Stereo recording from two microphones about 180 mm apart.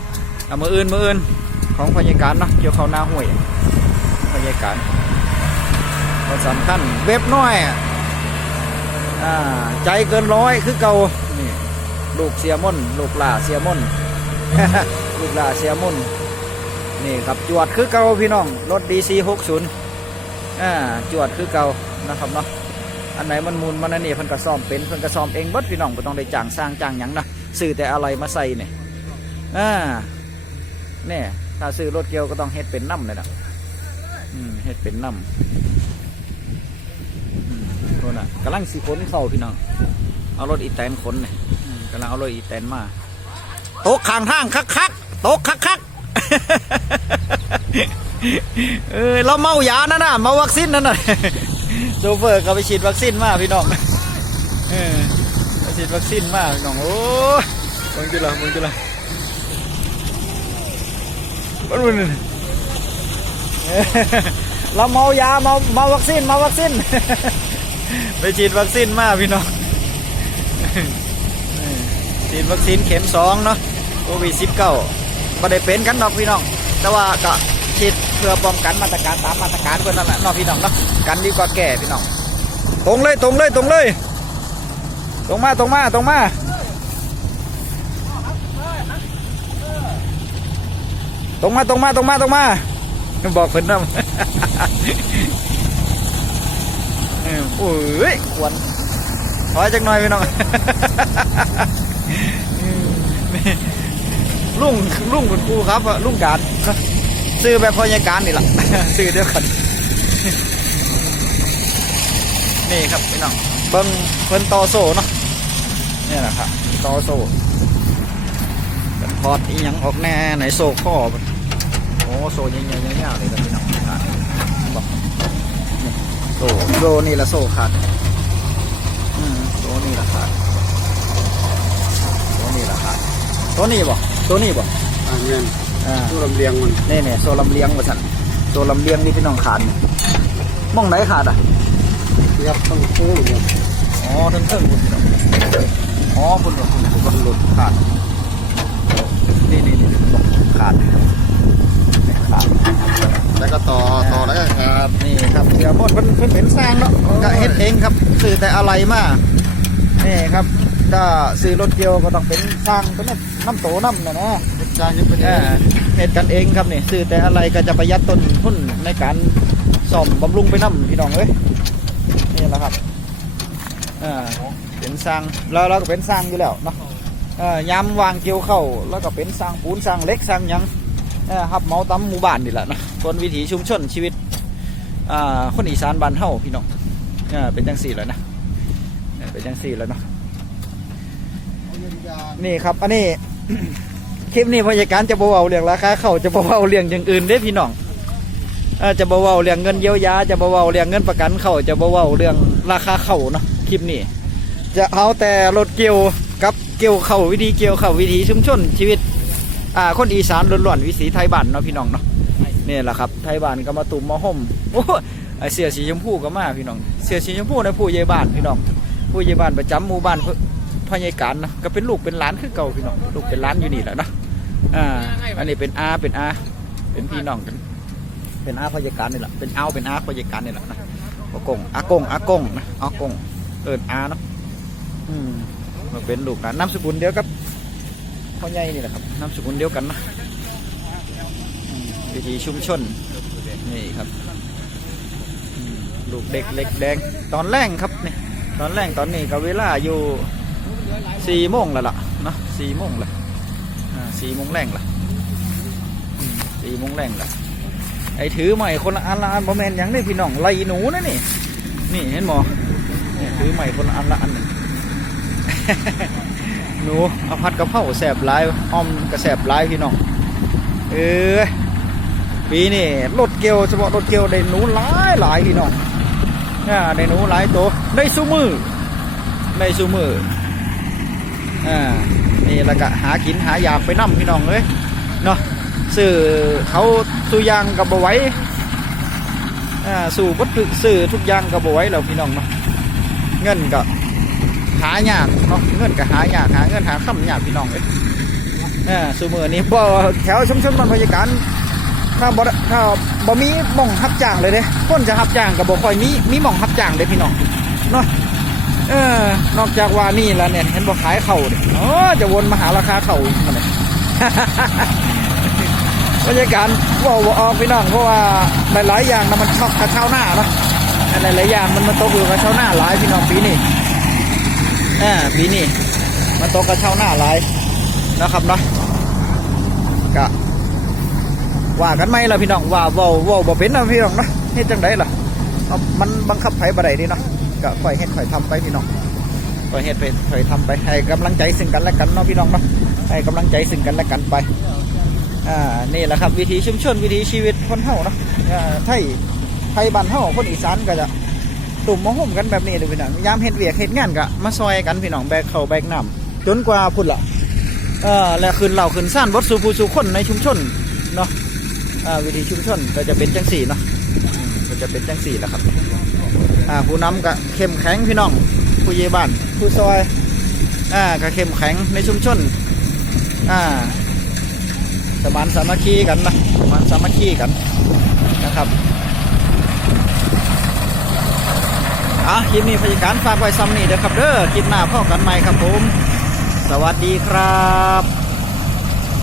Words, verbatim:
เอามืออื่นมืออื่นของพยาการเนาะเกี่ยวเขาหน้าห้วยพยาการก็สำคัญเว็บน้อยอ่าใจเกินร้อยคือเก่านี่ลูกเสียม่นลูกหล่าเสียม่น ลูกหล่าเสียม่นนี่ครับจวดคือเก่าพี่น้องรถ ดี ซี หกสิบอ่าจวดคือเก่านะครับเนาะอันไหนมันมูลมันอันนี้เพิ่นกระซ่อมเป็นเพิ่นกระซ่อมเองเบิดพี่น้องบ่ต้องได้จ้างสร้างจ้างหยังนะซื้อแต่อะไรมาใส่เนี่ยอ่าเนี่ยถ้าซื้อรถเกี่ยวก็ต้องเฮ็ดเป็นน้ำเลยนะอืมเฮ็ดเป็นน้ำโน่นน่ะกำลังสีขนเข้าพี่น้องเอารถอีแตนขนเนี่ยกำลังเอารถอีแตนมาโต๊ะข้างทางคักคักโต๊ะคักคักเออเราเมายานั่นน่ะเมาวัคซีนนั่นน่ะโซเฟอร์ก็ไปฉีดวัคซีนมาพี่น้องเออไปฉีดวัคซีนมาพี่น้องโอ้มึงจุละมึงจุละบ้านมึงเราเมายาเมาเมาวัคซีนเมาวัคซีนไปฉีดวัคซีนมาพี่น้องฉีดวัคซีนเข็มสองเนาะโควิดสิบเก้าไม่ได้เป็นกันหรอกพี่น้องแต่ว่าก็ฉีดเพื่อป้องกันมาตรการตามมาตรการเพื่อนนั่นแหละเนาะพี่น้องเนาะกันดีกว่าแก่พี่น้องตรงเลยตรงเลยตรงเลยตรงมาตรงมาตรงมาตรงมาตรงมาตรงมาตรงมาบอกเพิ่นน้ำโอ้ยควนถอยจักหน่อยพี่น้องลุงลุงคุณครูครับลุงการซื้อแบบพยาการนี่แหละซื้อเดียวกันนี่ครับพี่น้องเบิ้งเพิ่นต่อโซ่เนาะนี่แหละครับต่อโซ่พอดอีหยังออกแน่ไหนโซ่ข้อโอ้โซ่ใหญ่ๆยาวๆเลยครับพี่น้องบอกโซ่โซ่นี่ละโซ่ขาดอืมโซ่นี่ละขาดโซ่นี่ละขาดโซ่นี่บ่โซ่นี่บ่อ่าเงี้ยอ่าโซ่ลำเลียงมันนี่เนี่ยโซ่ลำเลียงมาสั่นโซ่ลำเลียงนี่พี่น้องขาดมองไหนขาดอ่ะครับต้องโซ่เนี่ยอ๋อทั้งทั้งคุณพี่น้องอ๋อคุณกับคุณคุณหลุดขาดนี่นี่นี่ขาดขาดแล้วก็ต่อต่อแล้วก็ครับนี่ครับเสียบดมันเพิ่นเป็นสร้างเนาะก็เฮ็ดเองครับซื้อแต่อะไรมานี่ครับถ้าซื้อรถเกี่ยวก็ต้องเป็นสร้างเป็นน้ำโตน้ำนะนะเฮ็ดสร้างเป็นเฮ็ดกันเองครับนี่ซื้อแต่อะไรก็จะประหยัดต้นทุนในการซ่อมบำรุงไปน้ำพี่น้องเอ้ยนี่แหละครับอ่าเป็นสร้างแล้วเราก็เป็นสร้างอยู่แล้วเนาะอ่ายามวางเกี่ยวเข้าแล้วก็เป็นสร้างปูนสร้างเล็กสร้างยังหับเมาตั้มหมู่บ้านนี่แหละนะคนวิถีชุมชนชีวิตอ่าคนอีสานบ้านเฮาพี่น้องอ่าเป็นจังสี่แล้วนะเป็นจังสี่แล้วเนาะนี่ครับอันนี้ คลิปนี้พยาการจะบอกเอาเรื่องราคาเข้าจะบอกเอาเรื่องอย่างอื่นได้พี่น้อง จะบ่เว้าเรื่องเงินเยียวยาจะบ่เว้าเรื่องเงินประกันเข้าจะบ่เว้าเรื่องราคาเข้าเนาะคลิปนี้จะเอาแต่รถเกี่ยวกับเกี่ยวเข้าวิธีเกี่ยวเข้าวิธีชุมชนชีวิตอ่าคนอีสานล้วนๆวิถีไทยบ้านเนาะพี่น้องเนาะนี่แหละครับไทยบ้านก็มาตุ่มมาห่มโอ้ไอเสื้อสีชมพูก็มาพี่น้องเสื้อสีชมพูในผู้ใหญ่บ้านพี่น้องผู้ใหญ่บ้านประจำหมู่บ้านพ่อใหญ่การนะก็เป็นลูกเป็นหลานคือเก่าพี่น้องลูกเป็นหลานอยู่นี่แหละนะอ่าอันนี้เป็นอาเป็นอาเป็นพี่น้องกันเป็นอาพ่อใหญ่การนี่แหละเป็นเอาเป็นอาพ่อใหญ่การนี่แหละนะอากงอากงอากงนะอากงเอิญอาเนาะอืมมาเป็นลูกนะนามสกุลเดียวกับพ่อใหญ่นี่แหละครับนามสกุลเดียวกันนะวิถีชุมชนนี่ครับลูกเด็กเล็กแดงตอนแรกครับนี่ตอนแรกตอนนี้ก็เวลาอยู่สี่โมงแล้วล่ะเนาะสี่โมงแล้วอ่าสี่โมงแรงละสี่โมงแรงละไอ้ถือใหม่คนละอันละอันบอแมนยังได้พี่น้องไล่หนูนะนี่นี่เห็นหมอเนี่ยถือใหม่คนละอันละอันหนึ่งหนูเอาผัดกะเพราแสบลายอ้อมกระแสบลายพี่น้องเออปีนี่รถเกี่ยวเฉพาะรถเกี่ยวได้หนูหลายหลายพี่น้องอ่าได้หนูหลายตัวได้ซูมือได้ซูมืออ่านี่แล้วก็หากินหาอยากไปนั่มพี่น้องเลยเนาะสื่อเขาสุยางกับบไว้อ่าสู่วัตถุสื่อทุกอย่างกับบไว้เราพี่น้องเนาะเงินก็หายากเนาะเงินก็หายากหาเงินหาค่ำยากพี่น้องเลยอ่าซูมือนี่พอแถวชุมชนบ้านพยาการถ้าบ่ถ้าบ่มีหม่องรับจ้างเลยเด้คนจะรับจ้างกับบ่ค่อยมีมีหม่องรับจ้างเด้พี่น้องเนาะเออนอกจากว่านี่แล้วเนี่ยเห็นบ่ขายเข่าเด้อ๋อจะวนมาหาราคาเข่าอีกมันเลยบรรยากาศว่าบ่ออกพี่น้องเพราะว่าหลายๆอย่างมันชอบกระเช้าหน้าเนาะหลายๆอย่างมันมันตกอยู่กระเช้าหน้าหลายพี่น้องปีนี้อ่าปีนี้มันตกกระเช้าหน้าหลายนะครับเนาะกะว่ากันไหมล่ะพี่น้องว่าว่าว่าบ่เป็นนะพี่น้องนะเฮ็ดจังไดล่ะมันบังคับไผบ่ได้ดิเนาะก็ค่อยเฮ็ดค่อยทำไปพี่น้องค่อยเฮ็ดไปค่อยทำไปให้กำลังใจซึ่งกันและกันเนาะพี่น้องเนาะให้กำลังใจซึ่งกันและกันไปอ่านี่แหละครับวิถีชุมชนวิถีชีวิตคนเฮาเนาะอ่าไทยไทยบ้านเฮาคนอีสานก็จะตุ่มมาห่มกันแบบนี้เลยพี่น้องยามเฮ็ดเวียกเฮ็ดงานก็มาซอยกันพี่น้องแบกข้าวแบกน้ำจนกว่าพุ่นล่ะเออแล้วขึ้นเหล่าขึ้นซ่านบดสู่ผู้สู่คนในชุมชนเนาะวิธีชุมชนก็จะเป็นจังสี่เนาะก็จะเป็นจังสี่แหละครับผู้นำก็เข้มแข็งพี่น้องผู้ใหญ่บ้านผู้ซอยอ่าก็เข้มแข็งในชุมชนอ่าสมานสามัคคีกันนะสมานสามัคคีกันนะครับอ่ะคลิปนี้พยาการฝากไว้ซ้ำนี่เด้อครับเด้อคลิปหน้าพ่อกันใหม่ครับผมสวัสดีครับ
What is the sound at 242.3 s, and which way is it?
Speech, centre (ahead or behind).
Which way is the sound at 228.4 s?
15° left (ahead or behind).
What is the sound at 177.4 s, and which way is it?
Speech, centre (ahead or behind).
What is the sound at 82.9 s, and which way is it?
Speech, centre (ahead or behind).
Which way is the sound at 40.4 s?
Centre (ahead or behind).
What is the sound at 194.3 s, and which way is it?
Speech, 10° right (ahead or behind).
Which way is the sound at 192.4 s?
10° right (ahead or behind).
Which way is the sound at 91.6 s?
10° left (ahead or behind).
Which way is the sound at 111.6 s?
55° left (ahead or behind).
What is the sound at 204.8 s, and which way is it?
Speech, 5° right (ahead or behind).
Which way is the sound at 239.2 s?
Centre (ahead or behind).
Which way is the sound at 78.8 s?
45° left (ahead or behind).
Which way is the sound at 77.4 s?
45° left (ahead or behind).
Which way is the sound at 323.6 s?
50° right (ahead or behind).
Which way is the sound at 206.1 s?
Centre (ahead or behind).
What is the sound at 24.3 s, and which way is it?
Speech, 15° right (ahead or behind).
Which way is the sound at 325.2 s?
75° right (ahead or behind).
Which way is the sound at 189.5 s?
10° right (ahead or behind).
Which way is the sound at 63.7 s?
10° left (ahead or behind).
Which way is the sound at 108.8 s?
75° left (ahead or behind).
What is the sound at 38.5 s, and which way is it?
Speech, centre (ahead or behind).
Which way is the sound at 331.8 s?
15° right (ahead or behind).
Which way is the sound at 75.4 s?
Centre (ahead or behind).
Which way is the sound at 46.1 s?
Centre (ahead or behind).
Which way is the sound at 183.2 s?
Centre (ahead or behind).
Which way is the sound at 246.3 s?
Centre (ahead or behind).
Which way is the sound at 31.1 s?
10° right (ahead or behind).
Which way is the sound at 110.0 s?
75° left (ahead or behind).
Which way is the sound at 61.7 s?
5° left (ahead or behind).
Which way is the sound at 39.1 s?
15° left (ahead or behind).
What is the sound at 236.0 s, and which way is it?
Speech, centre (ahead or behind).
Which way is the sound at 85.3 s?
5° left (ahead or behind).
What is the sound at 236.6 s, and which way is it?
Speech, 10° right (ahead or behind).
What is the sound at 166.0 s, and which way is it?
Speech, 5° left (ahead or behind).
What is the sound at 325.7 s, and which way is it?
Vehicle, 70° right (ahead or behind).